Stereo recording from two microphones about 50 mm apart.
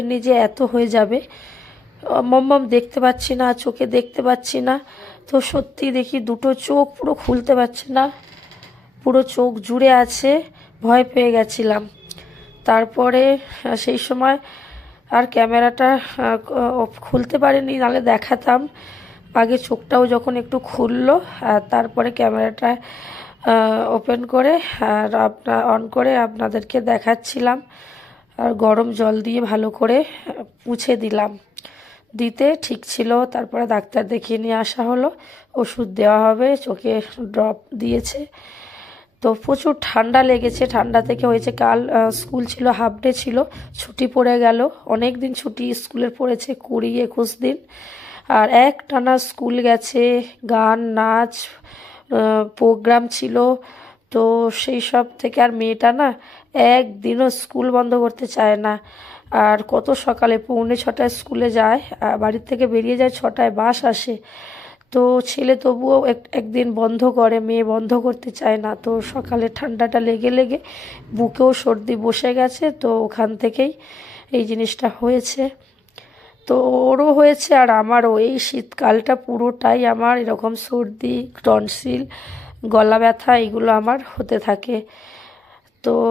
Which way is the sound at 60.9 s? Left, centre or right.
Centre.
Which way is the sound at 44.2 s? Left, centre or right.
Left.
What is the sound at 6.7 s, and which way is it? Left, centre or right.
A woman's voice, centre.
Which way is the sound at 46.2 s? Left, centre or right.
Centre.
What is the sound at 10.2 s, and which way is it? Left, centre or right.
Speech, left.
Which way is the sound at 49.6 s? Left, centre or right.
Centre.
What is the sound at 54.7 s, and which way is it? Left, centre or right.
Speech, centre.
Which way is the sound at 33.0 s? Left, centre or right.
Centre.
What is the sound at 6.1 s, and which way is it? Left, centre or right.
A woman's voice, centre.